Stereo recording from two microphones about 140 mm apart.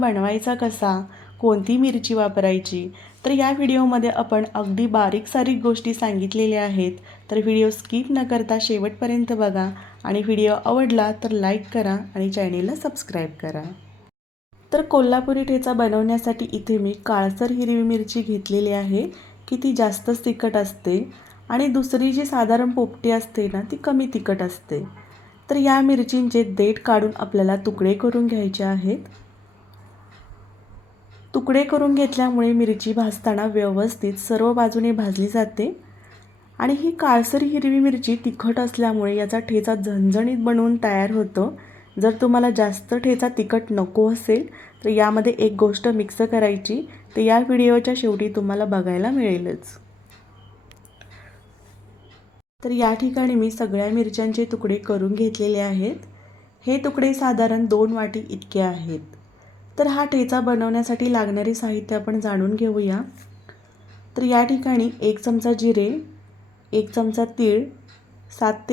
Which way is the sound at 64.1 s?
25° left (ahead or behind).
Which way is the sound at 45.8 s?
15° left (ahead or behind).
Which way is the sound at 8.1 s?
30° left (ahead or behind).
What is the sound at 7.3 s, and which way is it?
Speech, 10° right (ahead or behind).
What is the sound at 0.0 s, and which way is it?
Speech, 30° left (ahead or behind).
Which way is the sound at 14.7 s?
30° left (ahead or behind).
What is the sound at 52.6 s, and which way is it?
Speech, 25° left (ahead or behind).